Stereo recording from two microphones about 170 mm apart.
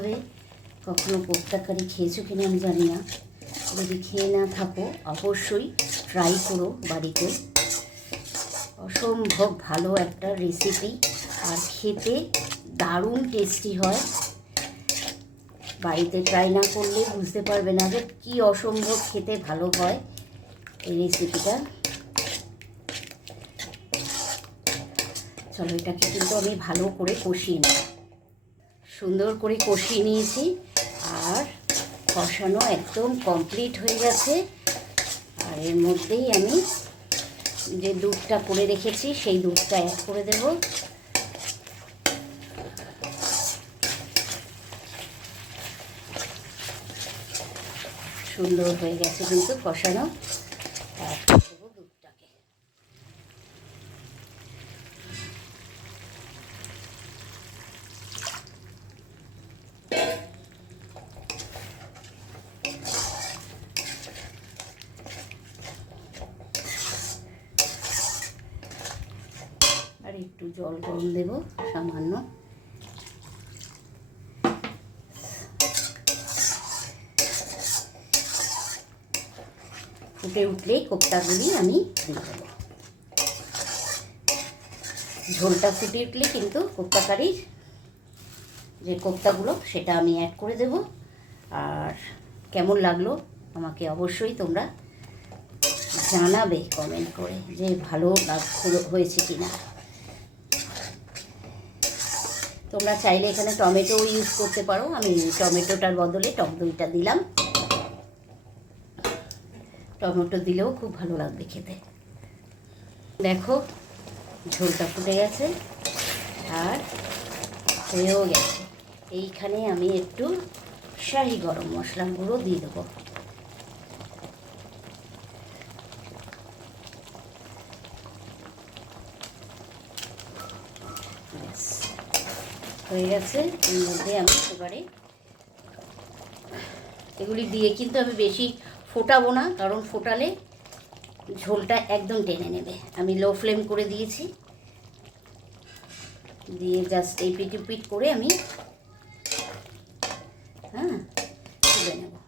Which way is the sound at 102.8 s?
15° left (ahead or behind).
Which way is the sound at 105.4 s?
10° left (ahead or behind).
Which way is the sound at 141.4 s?
10° left (ahead or behind).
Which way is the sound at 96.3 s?
15° left (ahead or behind).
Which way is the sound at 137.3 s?
5° left (ahead or behind).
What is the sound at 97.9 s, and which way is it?
Speech, 20° left (ahead or behind).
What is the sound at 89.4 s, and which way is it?
Speech, 20° left (ahead or behind).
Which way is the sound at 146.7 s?
10° left (ahead or behind).